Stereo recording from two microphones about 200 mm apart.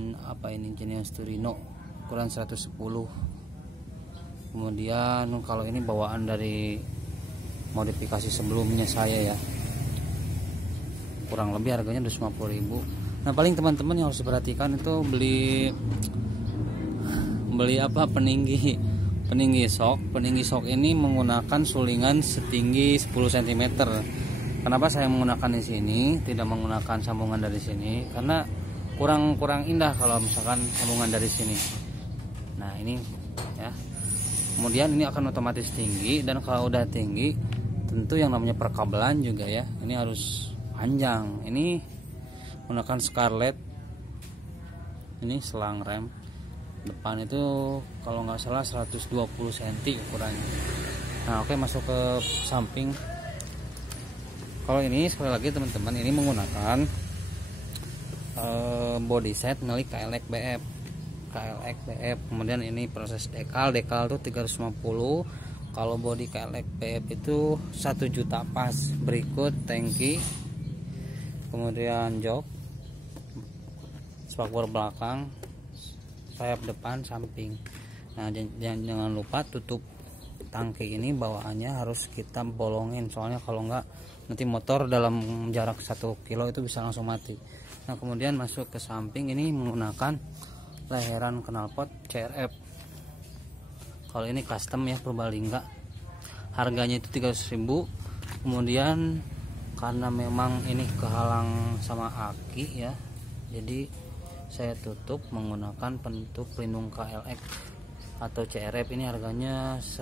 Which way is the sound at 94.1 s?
Centre (ahead or behind).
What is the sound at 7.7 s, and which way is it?
Speech, 15° right (ahead or behind).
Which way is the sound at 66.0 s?
Centre (ahead or behind).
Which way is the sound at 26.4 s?
Centre (ahead or behind).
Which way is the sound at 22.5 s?
40° right (ahead or behind).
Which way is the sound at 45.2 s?
20° right (ahead or behind).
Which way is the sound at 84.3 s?
5° left (ahead or behind).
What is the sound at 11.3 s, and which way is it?
A man's voice, centre (ahead or behind).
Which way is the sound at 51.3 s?
10° right (ahead or behind).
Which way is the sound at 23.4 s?
20° right (ahead or behind).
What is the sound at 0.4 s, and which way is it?
Speech, 30° right (ahead or behind).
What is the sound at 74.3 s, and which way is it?
Speech, 10° right (ahead or behind).